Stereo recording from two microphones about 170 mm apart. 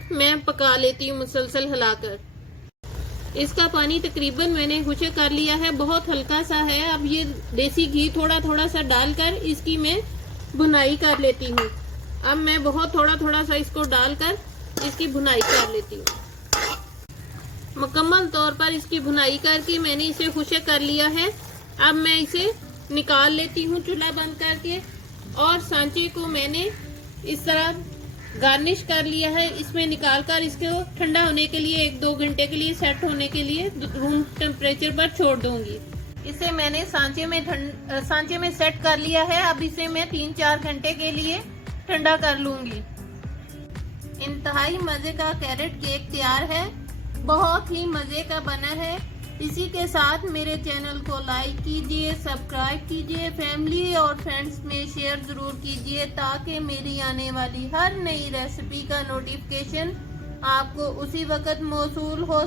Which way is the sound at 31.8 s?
35° left (ahead or behind).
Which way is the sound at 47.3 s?
20° right (ahead or behind).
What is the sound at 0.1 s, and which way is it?
A woman's voice, 30° left (ahead or behind).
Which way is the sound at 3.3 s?
30° left (ahead or behind).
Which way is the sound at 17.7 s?
25° left (ahead or behind).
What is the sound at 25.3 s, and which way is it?
A woman's voice, 40° left (ahead or behind).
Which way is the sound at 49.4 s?
20° right (ahead or behind).